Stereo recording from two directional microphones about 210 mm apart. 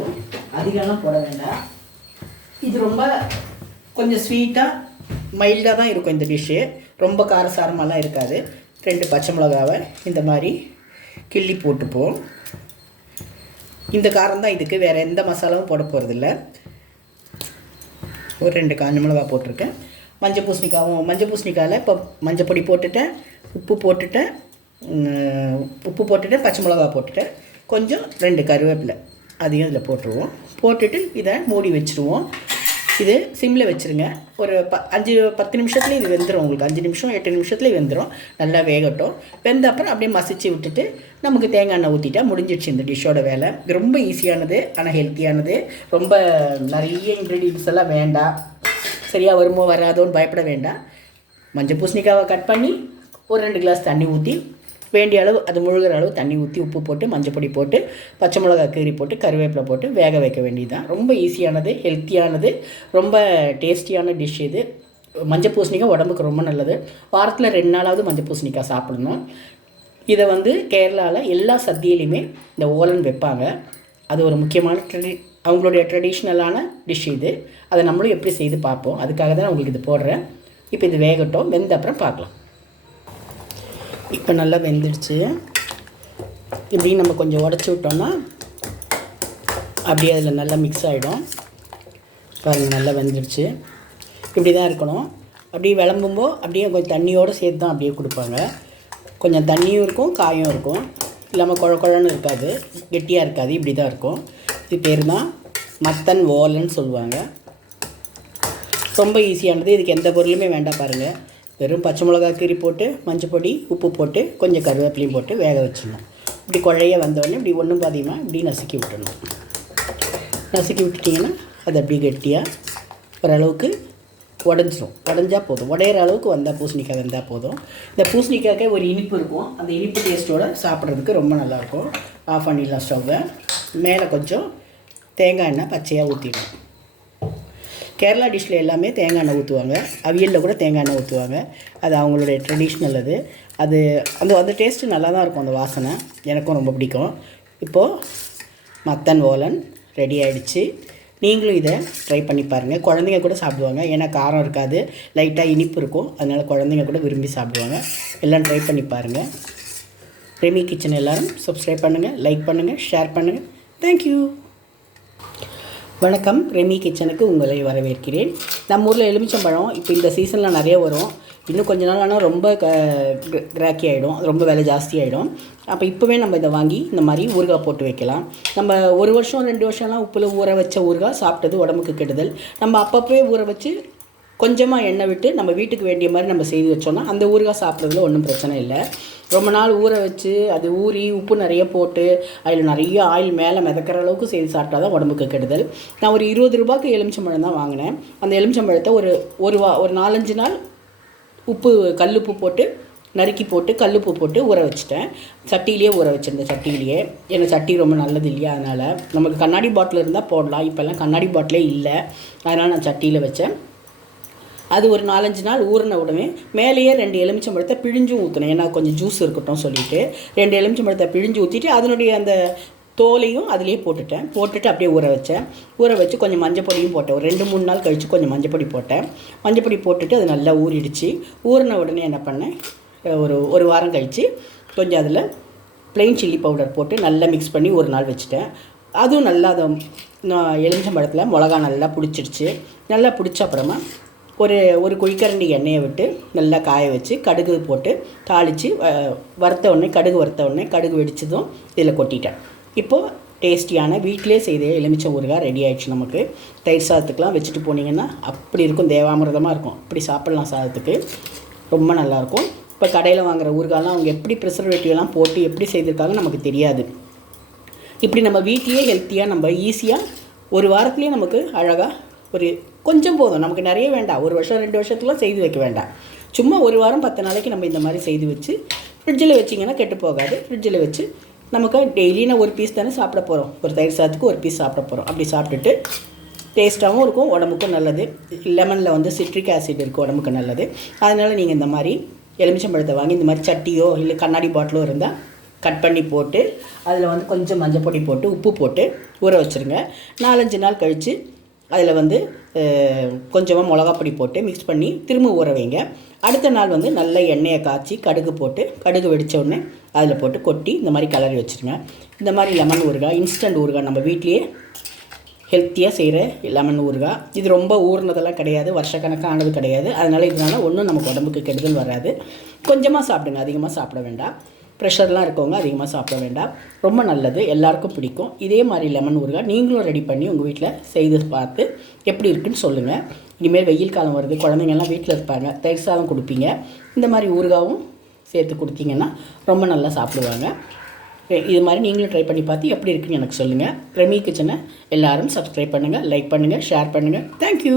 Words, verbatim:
அதிகம்லாம் போட வேண்டாம். இது ரொம்ப கொஞ்சம் ஸ்வீட்டாக மைல்டாக தான் இருக்கும் இந்த டிஷ்ஷு. ரொம்ப காரசாரமாலாம் இருக்காது. ரெண்டு பச்சை மிளகாவை இந்த மாதிரி கிள்ளி போட்டுப்போம். இந்த காரம் தான் இதுக்கு, வேறு எந்த மசாலாவும் போட போகிறதில்ல. ஒரு ரெண்டு காஞ்ச மிளகா போட்டிருக்கேன். மஞ்சள் பூசணிக்காவும் மஞ்சள் பூசணிக்காயில் இப்போ மஞ்சள் பொடி போட்டுட்டேன், உப்பு போட்டுட்டேன் உப்பு போட்டுட்டேன் பச்சை மிளகா போட்டுட்டேன். கொஞ்சம் ரெண்டு கருவேப்பிலை அதையும் இதில் போட்டுருவோம். போட்டுட்டு இதை மூடி வச்சுருவோம். இது சிம்மில் வச்சுருங்க. ஒரு ப அஞ்சு பத்து நிமிஷத்துலேயே இது வெந்துடும். உங்களுக்கு அஞ்சு நிமிஷம் எட்டு நிமிஷத்துலேயே வெந்துடும். நல்லா வேகட்டும். வெந்த அப்புறம் அப்படியே மசிச்சு விட்டுட்டு நமக்கு தேங்காய் எண்ணெய் ஊற்றிட்டா முடிஞ்சிடுச்சு இந்த டிஷ்ஷோட வேலை. ரொம்ப ஈஸியானது, ஆனால் ஹெல்த்தியானது. ரொம்ப நிறைய இன்க்ரீடியன்ஸ் எல்லாம் வேண்டாம். சரியாக வருமோ வராதோன்னு பயப்பட வேண்டாம். மஞ்சள் பூசணிக்காவை கட் பண்ணி ஒரு ரெண்டு கிளாஸ் தண்ணி ஊற்றி வேண்டிய அளவு அது முழுகிற அளவு தண்ணி ஊற்றி உப்பு போட்டு மஞ்சள் பொடி போட்டு பச்சை மிளகா கீரி போட்டு கருவேப்பிலை போட்டு வேக வைக்க வேண்டியதுதான். ரொம்ப ஈஸியானது, ஹெல்த்தியானது, ரொம்ப டேஸ்டியான டிஷ் இது. மஞ்சள் பூசணிக்காய் உடம்புக்கு ரொம்ப நல்லது. வாரத்தில் ரெண்டு நாளாவது மஞ்சள் பூசணிக்காய் சாப்பிடணும். இதை வந்து கேரளாவில் எல்லா சத்தியிலையுமே இந்த ஓலன் வைப்பாங்க. அது ஒரு முக்கியமான ட்ரெடி அவங்களுடைய ட்ரெடிஷ்னலான டிஷ் இது. அதை நம்மளும் எப்படி செய்து பார்ப்போம். அதுக்காக தான் உங்களுக்கு இது போடுறேன். இப்போ இது வேகட்டும். வெந்த அப்புறம் பார்க்கலாம். இப்போ நல்லா வெந்துடுச்சு. இப்படி நம்ம கொஞ்சம் உடச்சி விட்டோம்னா அப்படியே அதில் நல்லா மிக்ஸ் ஆகிடும். பாருங்கள், நல்லா வெந்துடுச்சு. இப்படி தான் இருக்கணும். அப்படியே விளம்பும்போது அப்படியே கொஞ்சம் தண்ணியோடு சேர்த்து தான் அப்படியே கொடுப்பாங்க. கொஞ்சம் தண்ணியும் இருக்கும், காயும் இருக்கும். இல்லாமல் குழ குழன்னு இருக்காது, கெட்டியாக இருக்காது. இப்படி தான் இருக்கும். இது பேர் தான் மத்தன் ஓலன்னு சொல்லுவாங்க. ரொம்ப ஈஸியானது. இதுக்கு எந்த பொருளுமே வேண்டாம். பாருங்கள், வெறும் பச்சை மிளகா கீரி போட்டு மஞ்சள் பொடி உப்பு போட்டு கொஞ்சம் கருவேப்பிலையும் போட்டு வேக வச்சிடணும். இப்படி குழைய வந்தோடனே இப்படி ஒன்றும் பாதியமாக இப்படி நசுக்கி விட்டணும். நசுக்கி விட்டுட்டிங்கன்னா அது அப்படி கெட்டியாக ஓரளவுக்கு உடஞ்சிரும். உடஞ்சா போதும். உடையிற அளவுக்கு வந்தால் பூசணிக்காய் வந்தால் போதும். இந்த பூசணிக்காய்க்கே ஒரு இனிப்பு இருக்கும். அந்த இனிப்பு டேஸ்ட்டோடு சாப்பிட்றதுக்கு ரொம்ப நல்லாயிருக்கும். ஆஃப் பண்ணிடலாம் ஸ்டவ்வை. மேலே கொஞ்சம் தேங்காய் எண்ணெய் பச்சையாக ஊற்றிடும். கேரளா டிஷ்ஷில் எல்லாமே தேங்காய் எண்ணெய் ஊற்றுவாங்க. அவியலில் கூட தேங்காய் எண்ணெய் ஊற்றுவாங்க. அது அவங்களுடைய ட்ரெடிஷ்னல். அது அது அந்த அந்த டேஸ்ட்டு நல்லா தான் இருக்கும். அந்த வாசனை எனக்கும் ரொம்ப பிடிக்கும். இப்போது மத்தன் ஓலன் ரெடி ஆகிடுச்சு. நீங்களும் இதை ட்ரை பண்ணி பாருங்கள். குழந்தைங்க கூட சாப்பிடுவாங்க. ஏன்னா காரம் இருக்காது, லைட்டாக இனிப்பு இருக்கும். அதனால் குழந்தைங்க கூட விரும்பி சாப்பிடுவாங்க. எல்லாம் ட்ரை பண்ணி பாருங்கள். ரெமி கிச்சன் எல்லோரும் சப்ஸ்கிரைப் பண்ணுங்கள், லைக் பண்ணுங்கள், ஷேர் பண்ணுங்கள். தேங்க்யூ. வணக்கம். ரெமி கிச்சனுக்கு உங்களை வரவேற்கிறேன். நம்ம ஊரில் எலுமிச்சம்பழம் இப்போ இந்த சீசனில் நிறைய வரும். இன்னும் கொஞ்ச நாள் ஆனால் ரொம்ப க கிராக்கி ஆகிடும், ரொம்ப விலை ஜாஸ்தி ஆகிடும். அப்போ இப்போவே நம்ம இதை வாங்கி இந்த மாதிரி ஊறுகாய் போட்டு வைக்கலாம். நம்ம ஒரு வருஷம் ரெண்டு வருஷம்லாம் உப்பில் ஊற வச்ச ஊறுகாய் சாப்பிட்டது உடம்புக்கு கெடுதல். நம்ம அப்பப்போவே ஊற வச்சு கொஞ்சமாக எண்ணெய் விட்டு நம்ம வீட்டுக்கு வேண்டிய மாதிரி நம்ம செய்து வச்சோன்னா அந்த ஊறுகாய் சாப்பிட்றதுல ஒன்றும் பிரச்சனை இல்லை. ரொம்ப நாள் ஊற வச்சு அது ஊறி உப்பு நிறைய போட்டு அதில் நிறைய ஆயில் மேலே மிதக்கிற அளவுக்கு செய்து சாப்பிட்டா தான் உடம்புக்கு கெடுதல். நான் ஒரு இருபது ரூபாய்க்கு எலுமிச்சம்பழம் தான் வாங்கினேன். அந்த எலுமிச்சம்பழத்தை ஒரு ஒரு வா ஒரு நாலஞ்சு நாள் உப்பு கல்லுப்பு போட்டு நறுக்கி போட்டு கல்லுப்பு போட்டு ஊற வச்சுட்டேன். சட்டியிலே ஊற வச்சுருந்தேன். சட்டியிலேயே ஏன்னா சட்டி ரொம்ப நல்லது இல்லையா, அதனால் நமக்கு கண்ணாடி பாட்டில் இருந்தால் போடலாம். இப்போல்லாம் கண்ணாடி பாட்டிலே இல்லை, அதனால் நான் சட்டியில் வச்சேன். அது ஒரு நாலஞ்சு நாள் ஊறின உடனே மேலேயே ரெண்டு எலுமிச்சம்பழத்தை பிழிஞ்சும் ஊற்றினேன். ஏன்னா கொஞ்சம் ஜூஸ் இருக்கட்டும் சொல்லிவிட்டு ரெண்டு எலுமிச்சம்பழத்தை பிழிஞ்சு ஊற்றிட்டு அதனுடைய அந்த தோலையும் அதிலே போட்டுட்டேன். போட்டுட்டு அப்படியே ஊற வச்சேன். ஊற வச்சு கொஞ்சம் மஞ்சப்பொடியும் போட்டேன். ஒரு ரெண்டு மூணு நாள் கழித்து கொஞ்சம் மஞ்சப்பொடி போட்டேன். மஞ்சப்பொடி போட்டுட்டு அது நல்லா ஊறிடுச்சு. ஊறின உடனே என்ன பண்ணேன், ஒரு ஒரு வாரம் கழித்து கொஞ்சம் அதில் ப்ளெயின் சில்லி பவுடர் போட்டு நல்லா மிக்ஸ் பண்ணி ஒரு நாள் வச்சுட்டேன். அதுவும் நல்லா அதை எலுமிச்சம்பழத்தில் மிளகா நல்லா பிடிச்சிடுச்சு. நல்லா பிடிச்ச அப்புறமா ஒரு ஒரு குழிக்கரண்டி எண்ணெயை விட்டு நல்லா காய வச்சு கடுகு போட்டு தாளித்து வறுத்த உடனே கடுகு வறுத்த உடனே கடுகு வெடிச்சதும் இதில் கொட்டிட்டேன். இப்போது டேஸ்டியான வீட்டிலே செய்த எலுமிச்சை ஊறுகாய் ரெடி ஆகிடுச்சு. நமக்கு தயிர் சாதத்துக்கெலாம் வச்சுட்டு போனீங்கன்னா அப்படி இருக்கும், தேவாமிரதமாக இருக்கும். அப்படி சாப்பிட்லாம், சாதத்துக்கு ரொம்ப நல்லாயிருக்கும். இப்போ கடையில் வாங்குகிற ஊறுகாயெலாம் அவங்க எப்படி ப்ரிசர்வேட்டிவ்லாம் போட்டு எப்படி செய்திருக்காங்க நமக்கு தெரியாது. இப்படி நம்ம வீட்லேயே ஹெல்த்தியாக நம்ம ஈஸியாக ஒரு வாரத்துலேயே நமக்கு அழகாக ஒரு கொஞ்சம் போதும், நமக்கு நிறைய வேண்டாம். ஒரு வருஷம் ரெண்டு வருஷத்துக்குலாம் செய்து வைக்க வேண்டாம். சும்மா ஒரு வாரம் பத்து நாளைக்கு நம்ம இந்த மாதிரி செய்து வச்சு ஃப்ரிட்ஜில் வச்சிங்கன்னா கெட்டு போகாது. ஃப்ரிட்ஜில் வச்சு நமக்கு டெய்லினா ஒரு பீஸ் தானே சாப்பிட போகிறோம். ஒரு தயிர் சாதத்துக்கு ஒரு பீஸ் சாப்பிட போகிறோம். அப்படி சாப்பிட்டுட்டு டேஸ்ட்டாகவும் இருக்கும், உடம்புக்கும் நல்லது. லெமனில் வந்து சிட்ரிக் ஆசிட் இருக்குது, உடம்புக்கு நல்லது. அதனால் நீங்கள் இந்த மாதிரி எலுமிச்சம்பழத்தை வாங்கி இந்த மாதிரி சட்டியோ இல்லை கண்ணாடி பாட்டிலோ இருந்தால் கட் பண்ணி போட்டு அதில் வந்து கொஞ்சம் மஞ்சள் பொடி போட்டு உப்பு போட்டு ஊற வச்சுருங்க. நாலஞ்சு நாள் கழித்து அதில் வந்து கொஞ்சமாக மிளகாப்பொடி போட்டு மிக்ஸ் பண்ணி திரும்ப ஊற வைங்க. அடுத்த நாள் வந்து நல்ல எண்ணெயை காய்ச்சி கடுகு போட்டு கடுகு வெடித்த உடனே அதில் போட்டு கொட்டி இந்த மாதிரி கலரி வச்சுருங்க. இந்த மாதிரி லெமன் ஊறுகாய், இன்ஸ்டன்ட் ஊறுகாய், நம்ம வீட்லேயே ஹெல்த்தியாக செய்கிற லெமன் ஊறுகாய். இது ரொம்ப ஊறினதெல்லாம் கிடையாது, வருஷக்கணக்கானது கிடையாது. அதனால் இதனால் ஒன்றும் நமக்கு உடம்புக்கு கெடுதல் வராது. கொஞ்சமாக சாப்பிடுங்க, அதிகமாக சாப்பிட வேண்டாம். ப்ரெஷர்லாம் இருக்கவங்க அதிகமாக சாப்பிட வேண்டாம். ரொம்ப நல்லது, எல்லாருக்கும் பிடிக்கும். இதே மாதிரி லெமன் ஊறுகாய் நீங்களும் ரெடி பண்ணி உங்கள் வீட்டில் செய்து பார்த்து எப்படி இருக்குன்னு சொல்லுங்கள். இனிமேல் வெயில் காலம் வருது, குழந்தைங்கள்லாம் வீட்டில் இருப்பாங்க, தயிர் சாதம் கொடுப்பீங்க. இந்த மாதிரி ஊறுகாவும் சேர்த்து கொடுத்தீங்கன்னா ரொம்ப நல்லா சாப்பிடுவாங்க. இது மாதிரி நீங்களும் ட்ரை பண்ணி பார்த்து எப்படி இருக்குன்னு எனக்கு சொல்லுங்கள். ரெமி கிச்சனை எல்லோரும் சப்ஸ்கிரைப் பண்ணுங்கள், லைக் பண்ணுங்கள், ஷேர் பண்ணுங்கள். தேங்க்யூ.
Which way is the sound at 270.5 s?
35° right (ahead or behind).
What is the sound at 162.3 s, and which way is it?
Speech, 30° right (ahead or behind).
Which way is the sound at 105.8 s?
25° right (ahead or behind).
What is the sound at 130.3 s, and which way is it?
Speech, 45° right (ahead or behind).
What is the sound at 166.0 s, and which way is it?
Speech, 20° right (ahead or behind).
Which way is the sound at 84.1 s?
20° right (ahead or behind).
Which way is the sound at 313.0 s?
30° right (ahead or behind).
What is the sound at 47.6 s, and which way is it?
Speech, 20° right (ahead or behind).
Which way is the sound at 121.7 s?
25° right (ahead or behind).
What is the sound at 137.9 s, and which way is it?
Speech, 45° right (ahead or behind).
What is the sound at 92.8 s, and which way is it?
Speech, 20° right (ahead or behind).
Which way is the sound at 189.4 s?
25° right (ahead or behind).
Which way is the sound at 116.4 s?
25° right (ahead or behind).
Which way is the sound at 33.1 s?
40° right (ahead or behind).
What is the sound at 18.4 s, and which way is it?
Speech, 50° right (ahead or behind).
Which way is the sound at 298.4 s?
35° right (ahead or behind).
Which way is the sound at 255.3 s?
30° right (ahead or behind).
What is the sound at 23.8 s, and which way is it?
Speech, 35° right (ahead or behind).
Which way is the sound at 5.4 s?
45° right (ahead or behind).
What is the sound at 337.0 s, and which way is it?
Speech, 30° right (ahead or behind).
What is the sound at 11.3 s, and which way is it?
Speech, 50° right (ahead or behind).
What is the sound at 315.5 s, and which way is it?
Speech, 35° right (ahead or behind).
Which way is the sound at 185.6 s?
30° right (ahead or behind).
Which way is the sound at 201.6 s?
25° right (ahead or behind).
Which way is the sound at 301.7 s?
30° right (ahead or behind).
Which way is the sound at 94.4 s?
25° right (ahead or behind).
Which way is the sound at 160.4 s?
30° right (ahead or behind).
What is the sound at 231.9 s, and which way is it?
Speech, 30° right (ahead or behind).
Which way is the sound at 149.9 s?
30° right (ahead or behind).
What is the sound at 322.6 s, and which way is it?
Speech, 30° right (ahead or behind).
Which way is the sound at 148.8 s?
30° right (ahead or behind).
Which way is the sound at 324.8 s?
30° right (ahead or behind).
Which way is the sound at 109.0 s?
25° right (ahead or behind).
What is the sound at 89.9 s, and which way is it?
Speech, 25° right (ahead or behind).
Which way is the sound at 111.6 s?
25° right (ahead or behind).